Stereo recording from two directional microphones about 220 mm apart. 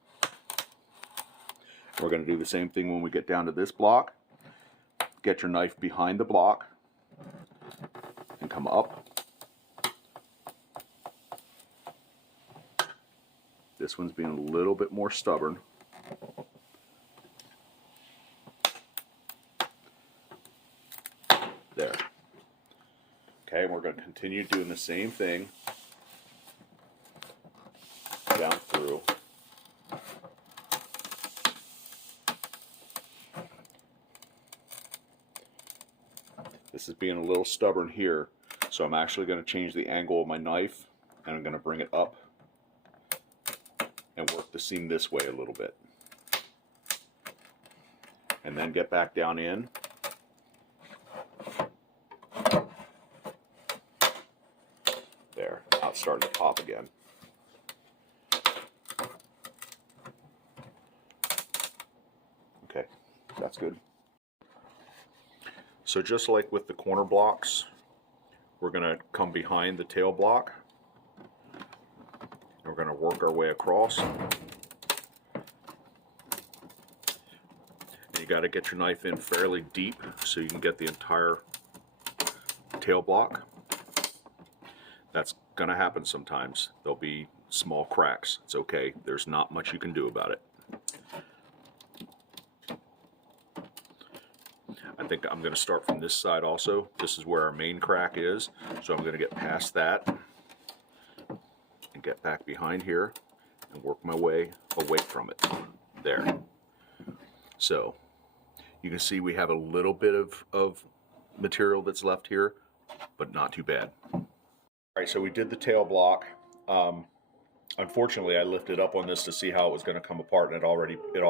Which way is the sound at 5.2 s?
20° right (ahead or behind).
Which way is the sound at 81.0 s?
60° right (ahead or behind).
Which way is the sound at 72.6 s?
55° right (ahead or behind).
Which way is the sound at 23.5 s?
35° right (ahead or behind).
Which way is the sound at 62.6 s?
35° right (ahead or behind).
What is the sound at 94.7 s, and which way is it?
Speech, 55° right (ahead or behind).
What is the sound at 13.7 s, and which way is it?
Speech, 15° right (ahead or behind).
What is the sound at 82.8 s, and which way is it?
Speech, 55° right (ahead or behind).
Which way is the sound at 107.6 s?
55° right (ahead or behind).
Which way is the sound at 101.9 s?
55° right (ahead or behind).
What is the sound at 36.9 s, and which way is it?
Speech, 35° right (ahead or behind).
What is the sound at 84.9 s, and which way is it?
Speech, 55° right (ahead or behind).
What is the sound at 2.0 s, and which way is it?
Speech, 30° right (ahead or behind).